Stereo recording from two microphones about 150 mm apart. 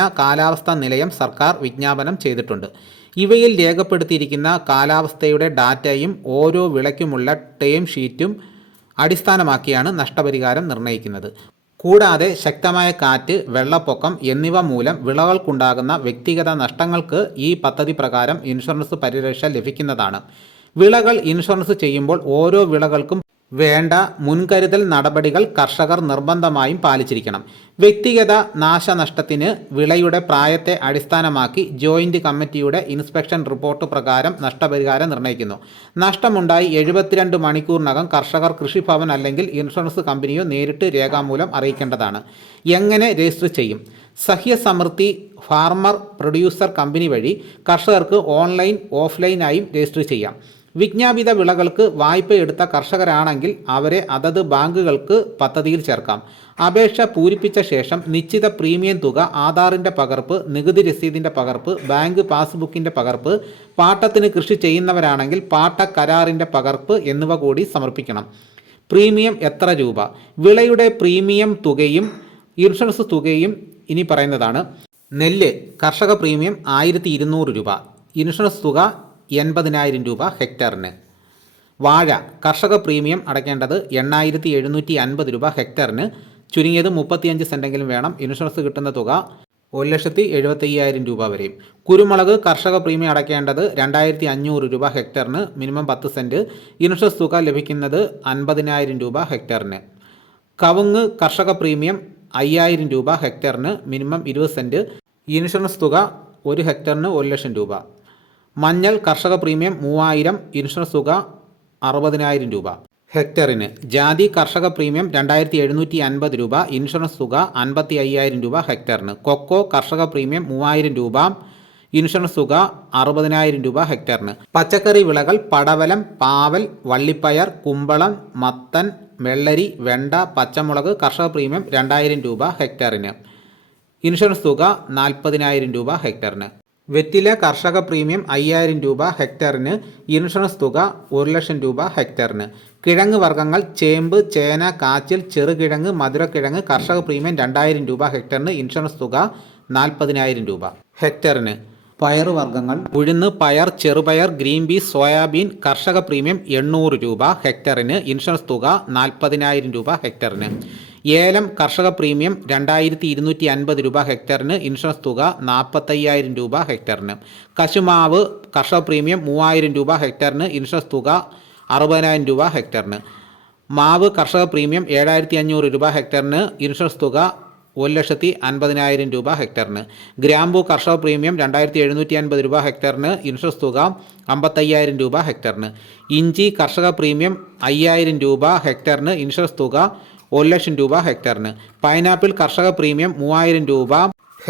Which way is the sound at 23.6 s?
25° right (ahead or behind).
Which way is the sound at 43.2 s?
35° right (ahead or behind).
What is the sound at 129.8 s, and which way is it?
Speech, 35° right (ahead or behind).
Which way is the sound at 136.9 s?
25° right (ahead or behind).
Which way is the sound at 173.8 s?
40° right (ahead or behind).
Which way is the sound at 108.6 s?
35° right (ahead or behind).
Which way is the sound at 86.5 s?
35° right (ahead or behind).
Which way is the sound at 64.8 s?
40° right (ahead or behind).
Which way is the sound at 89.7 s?
20° right (ahead or behind).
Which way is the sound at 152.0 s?
25° right (ahead or behind).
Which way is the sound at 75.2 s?
25° right (ahead or behind).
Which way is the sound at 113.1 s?
25° right (ahead or behind).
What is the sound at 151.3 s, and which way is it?
Speech, 35° right (ahead or behind).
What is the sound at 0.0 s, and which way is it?
Speech, 30° right (ahead or behind).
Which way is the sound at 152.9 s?
40° right (ahead or behind).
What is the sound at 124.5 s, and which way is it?
Speech, 20° right (ahead or behind).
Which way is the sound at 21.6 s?
35° right (ahead or behind).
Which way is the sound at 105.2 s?
20° right (ahead or behind).